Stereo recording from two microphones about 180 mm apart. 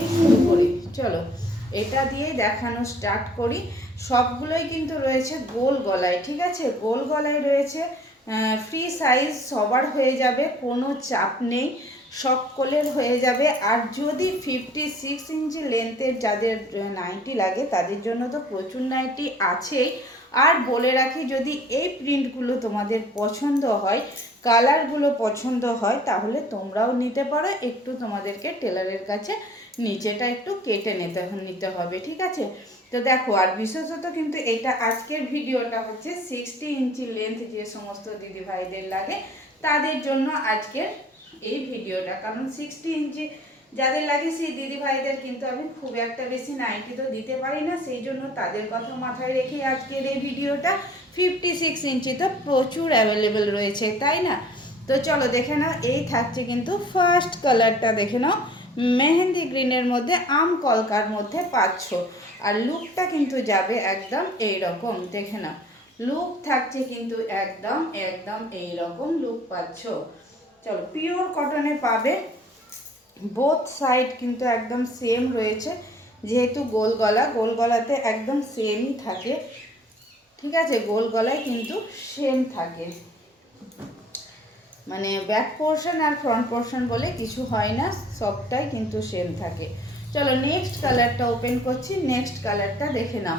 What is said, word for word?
শুরু করি। চলো এটা দিয়ে দেখানো স্টার্ট করি। সবগুলোই কিন্তু রয়েছে গোল গলায়, ঠিক আছে, গোল গলায় রয়েছে, ফ্রি সাইজ, সবার হয়ে যাবে, কোনো চাপ নেই, সকলের হয়ে যাবে। আর যদি ফিফটি সিক্স ইঞ্চি লেন্থের যাদের নাইটি লাগে তাদের জন্য তো প্রচুর নাইটি আছেই। আর বলে রাখি, যদি এই প্রিন্টগুলো তোমাদের পছন্দ হয়, কালারগুলো পছন্দ হয়, তাহলে তোমরাও নিতে পারো। একটু তোমাদেরকে টেলারের কাছে নিচেটা একটু কেটে নিতে নিতে হবে, ঠিক আছে। তো দেখো, আর বিশেষত কিন্তু এটা আজকের ভিডিওটা হচ্ছে সিক্সটি ইঞ্চি লেন্থ যে সমস্ত দিদিভাইদের লাগে তাদের জন্য আজকের এই ভিডিওটা। কারণ সিক্সটি ইঞ্চি যাদের লাগে সেই দিদিভাইদের কিন্তু আমি খুব একটা বেশি নাইটি তো দিতে পারি না, সেই জন্য তাদের কথা মাথায় রেখে আজকের এই ভিডিওটা। ফিফটি সিক্স ইঞ্চি তো প্রচুর অ্যাভেলেবেল রয়েছে, তাই না? তো চলো দেখে নাও। এই থাকছে কিন্তু ফার্স্ট কালারটা, দেখে নাও, মেহেন্দি গ্রিনের মধ্যে আম কলকার মধ্যে পাচ্ছ। আর লুকটা কিন্তু যাবে একদম এই রকম, দেখে নাও, লুক থাকছে কিন্তু একদম একদম এই রকম লুক পাচ্ছ। চলো, পিওর কটনে পাবে, বোথ সাইড কিন্তু একদম সেম রয়েছে, যেহেতু গোল গলা, গোল গলাতে একদম সেমই থাকে, ঠিক আছে, গোল গলায় কিন্তু সেম থাকে, মানে ব্যাক পোর্শন আর ফ্রন্ট পোর্শন বলে কিছু হয় না, সবটাই কিন্তু সেম থাকে। চলো নেক্সট কালারটা ওপেন করছি। নেক্সট কালারটা দেখে নাও,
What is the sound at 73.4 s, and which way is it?
A woman's voice, 15° left (ahead or behind).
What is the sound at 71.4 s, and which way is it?
A woman's voice, 15° left (ahead or behind).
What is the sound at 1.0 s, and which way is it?
A woman's voice, 25° left (ahead or behind).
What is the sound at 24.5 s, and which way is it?
A woman's voice, 20° left (ahead or behind).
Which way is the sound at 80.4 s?
20° left (ahead or behind).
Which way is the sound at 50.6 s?
20° left (ahead or behind).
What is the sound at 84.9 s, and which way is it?
Speech, 20° left (ahead or behind).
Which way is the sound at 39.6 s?
15° left (ahead or behind).